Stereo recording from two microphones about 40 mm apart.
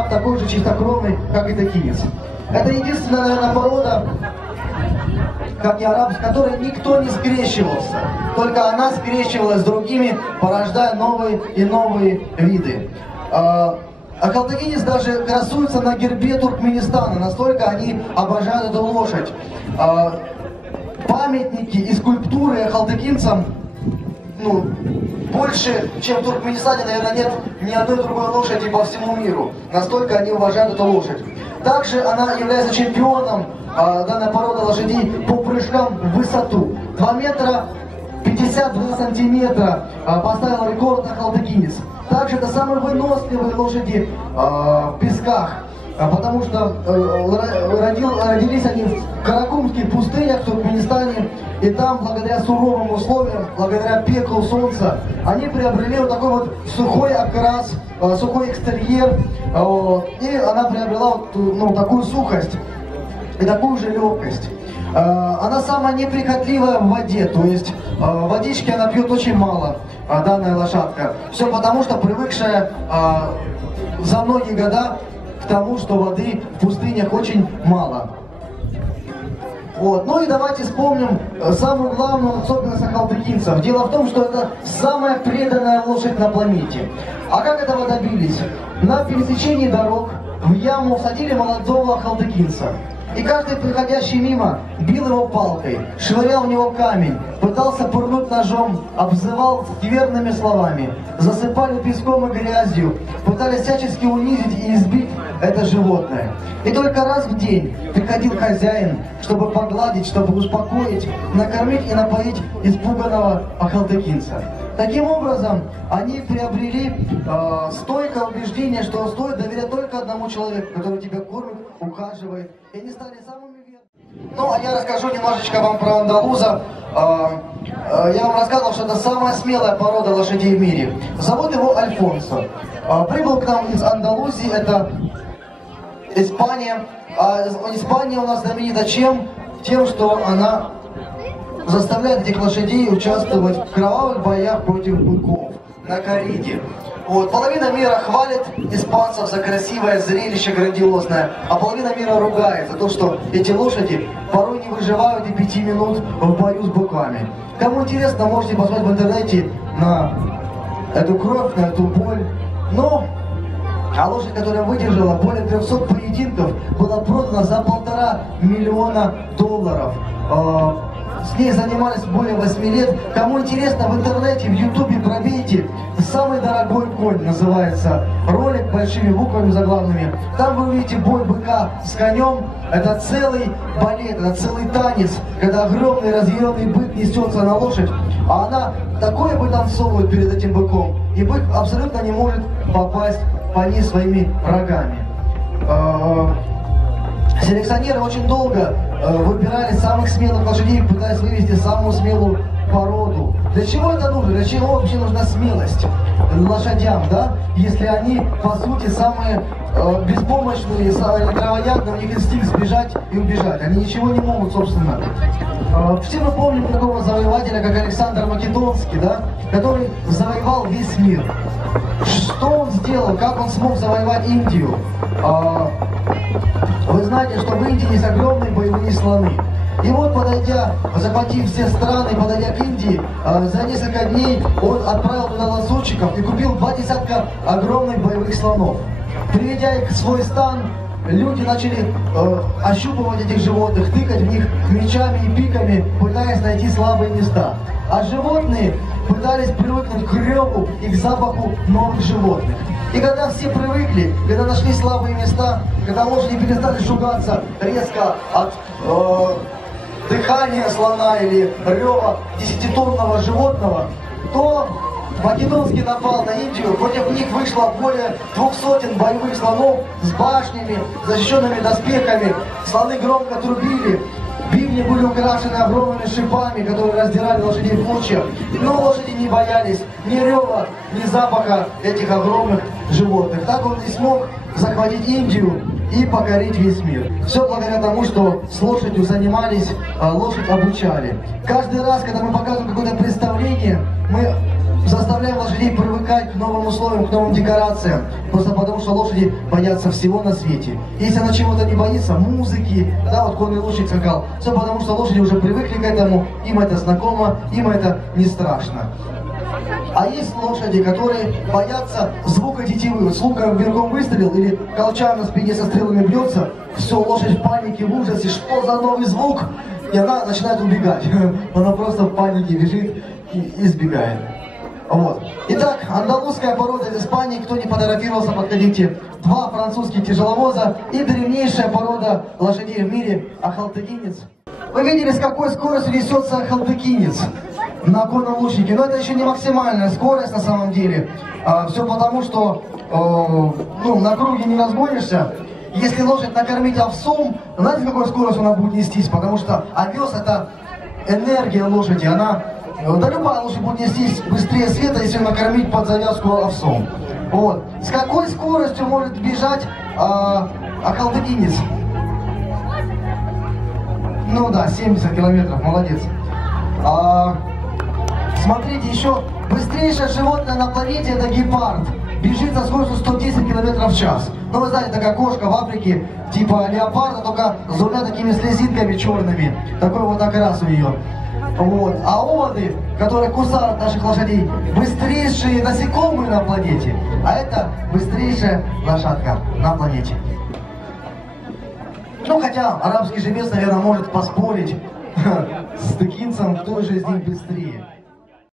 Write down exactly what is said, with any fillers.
такой же чистокровный, как и токиец. Это единственная, наверное, порода, как и араб, с которой никто не скрещивался. Только она скрещивалась с другими, порождая новые и новые виды. А калтакинец даже красуется на гербе Туркменистана, настолько они обожают эту лошадь. А памятники и скульптуры калтакинцам, ну, больше, чем в Туркменистане, наверное, нет ни одной другой лошади по всему миру. Настолько они уважают эту лошадь. Также она является чемпионом, а, данная порода лошадей, по прыжкам в высоту. два метра пятьдесят два сантиметра а, поставил рекорд на калтакинец. Также это самые выносливые лошади а, в песках. А, потому что а, родил, родились они в каракумских пустынях в Туркменистане. И там, благодаря суровым условиям, благодаря пеклу солнца, они приобрели вот такой вот сухой окрас, э, сухой экстерьер, э, и она приобрела вот, ну, такую сухость и такую же легкость. Э, она самая неприхотливая в воде, то есть э, водички она пьет очень мало, э, данная лошадка. Все потому, что привыкшая э, за многие года к тому, что воды в пустынях очень мало. Вот. Ну и давайте вспомним самую главную особенность калтакинцев. Дело в том, что это самая преданная лошадь на планете. А как этого добились? На пересечении дорог в яму всадили молодого калтакинца. И каждый приходящий мимо бил его палкой, швырял в него камень, пытался пырнуть ножом, обзывал скверными словами. Засыпали песком и грязью, пытались всячески унизить и избить это животное. И только раз в день приходил хозяин, чтобы погладить, чтобы успокоить, накормить и напоить испуганного калтакинца. Таким образом, они приобрели э, стойкое убеждение, что стоит доверять только одному человеку, который тебя кормит, ухаживает. И они стали самыми верными. Ну, а я расскажу немножечко вам про андалуза. Э, э, я вам рассказывал, что это самая смелая порода лошадей в мире. Зовут его Альфонсо. Э, прибыл к нам из Андалузии, это Испания. А Испания у нас знаменита чем? Тем, что она заставляет этих лошадей участвовать в кровавых боях против быков на кориде. Вот. Половина мира хвалит испанцев за красивое зрелище, грандиозное, а половина мира ругает за то, что эти лошади порой не выживают и пяти минут в бою с быками. Кому интересно, можете посмотреть в интернете на эту кровь, на эту боль. Но а лошадь, которая выдержала более трёхсот поединков, была продана за полтора миллиона долларов. С ней занимались более восьми лет. Кому интересно, в интернете, в ютубе пробейте «Самый дорогой конь» называется ролик, большими буквами заглавными. Там вы увидите бой быка с конем. Это целый балет, это целый танец, когда огромный разъяренный бык несется на лошадь, а она такое вытанцовывает перед этим быком, и бык абсолютно не может попасть по ней своими рогами. Селекционеры очень долго э, выбирали самых смелых лошадей, пытаясь вывести самую смелую породу. Для чего это нужно? Для чего вообще нужна смелость лошадям, да? Если они, по сути, самые э, беспомощные, самые травоядные, у них инстинкт сбежать и убежать. Они ничего не могут, собственно. Все мы помним такого завоевателя, как Александр Македонский, да, который завоевал весь мир. Что он сделал, как он смог завоевать Индию? Вы знаете, что в Индии есть огромные боевые слоны. И вот, подойдя, захватив все страны, подойдя к Индии, за несколько дней он отправил туда лазутчиков и купил два десятка огромных боевых слонов. Приведя их в свой стан, люди начали э, ощупывать этих животных, тыкать в них мечами и пиками, пытаясь найти слабые места. А животные пытались привыкнуть к реву и к запаху новых животных. И когда все привыкли, когда нашли слабые места, когда лошади перестали шугаться резко от э, дыхания слона или рева десятитонного животного, то Македонский напал на Индию, против них вышло более двух сотен боевых слонов с башнями, защищенными доспехами. Слоны громко трубили, бивни были украшены огромными шипами, которые раздирали лошадей в клочья. Но лошади не боялись ни рева, ни запаха этих огромных животных. Так он и смог захватить Индию и покорить весь мир. Все благодаря тому, что с лошадью занимались, лошадь обучали. Каждый раз, когда мы показываем какое-то представление, мы заставляем лошадей привыкать к новым условиям, к новым декорациям. Просто потому, что лошади боятся всего на свете. Если она чего-то не боится, музыки, да, вот конный лошадь скакал, все потому, что лошади уже привыкли к этому, им это знакомо, им это не страшно. А есть лошади, которые боятся звука тетивы. Вот слуга верхом выстрелил или колчан на спине со стрелами бьется, все, лошадь в панике, в ужасе, что за новый звук? И она начинает убегать. Она просто в панике бежит и избегает. Вот. Итак, андалузская порода из Испании, кто не фотографировался, подходите. Два французских тяжеловоза и древнейшая порода лошадей в мире – ахалтекинец. Вы видели, с какой скоростью несется ахалтекинец на конном лучнике. Но это еще не максимальная скорость на самом деле. А, все потому, что э, ну, на круге не разгонишься. Если лошадь накормить овсом, знаете, какой скоростью она будет нестись? Потому что овес – это энергия лошади, она... Да любая лошадь будет нестись быстрее света, если накормить под завязку овсом. Вот. С какой скоростью может бежать э, ахалтекинец? Ну да, семьдесят километров, молодец. А, смотрите, еще быстрейшее животное на планете это гепард. Бежит со скоростью сто десять километров в час. Ну вы знаете, такая кошка в Африке, типа леопарда, только с двумя такими слезинками черными. Такой вот окрас у нее. Вот. А оводы, которые кусают наших лошадей, быстрейшие насекомые на планете. А это быстрейшая лошадка на планете. Ну хотя арабский жеребец, наверное, может поспорить с текинцем, кто же из них быстрее.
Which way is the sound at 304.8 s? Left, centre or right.
Left.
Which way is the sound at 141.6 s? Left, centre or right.
Left.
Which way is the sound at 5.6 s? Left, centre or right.
Left.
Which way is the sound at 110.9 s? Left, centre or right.
Centre.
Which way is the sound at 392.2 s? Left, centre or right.
Left.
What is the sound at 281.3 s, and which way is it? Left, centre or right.
A man's voice, left.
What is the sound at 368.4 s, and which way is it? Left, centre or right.
Speech, left.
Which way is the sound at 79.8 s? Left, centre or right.
Left.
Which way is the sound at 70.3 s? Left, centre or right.
Left.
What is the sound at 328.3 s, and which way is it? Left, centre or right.
A man's voice, left.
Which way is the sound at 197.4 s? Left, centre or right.
Left.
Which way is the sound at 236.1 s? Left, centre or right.
Left.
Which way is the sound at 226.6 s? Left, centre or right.
Left.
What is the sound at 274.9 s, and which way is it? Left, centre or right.
A man's voice, left.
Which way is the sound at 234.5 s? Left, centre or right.
Left.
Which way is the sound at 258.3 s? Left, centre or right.
Left.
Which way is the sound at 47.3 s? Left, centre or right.
Left.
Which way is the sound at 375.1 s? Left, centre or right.
Left.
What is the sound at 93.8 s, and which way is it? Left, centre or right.
A woman's voice, left.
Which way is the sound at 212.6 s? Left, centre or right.
Left.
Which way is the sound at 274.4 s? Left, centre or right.
Left.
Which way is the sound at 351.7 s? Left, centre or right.
Left.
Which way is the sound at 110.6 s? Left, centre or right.
Centre.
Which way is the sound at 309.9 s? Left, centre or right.
Left.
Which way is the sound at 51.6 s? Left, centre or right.
Left.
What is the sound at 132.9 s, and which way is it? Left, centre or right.
A man's voice, left.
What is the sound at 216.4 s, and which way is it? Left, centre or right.
Speech, left.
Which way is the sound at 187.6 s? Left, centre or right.
Left.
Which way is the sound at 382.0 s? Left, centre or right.
Left.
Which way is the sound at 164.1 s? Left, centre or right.
Left.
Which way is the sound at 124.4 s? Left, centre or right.
Left.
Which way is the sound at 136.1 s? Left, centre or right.
Left.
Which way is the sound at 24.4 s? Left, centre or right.
Left.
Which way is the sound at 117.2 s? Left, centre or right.
Left.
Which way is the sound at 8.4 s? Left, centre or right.
Left.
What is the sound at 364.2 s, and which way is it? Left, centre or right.
Speech, left.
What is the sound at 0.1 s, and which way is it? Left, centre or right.
A man's voice, left.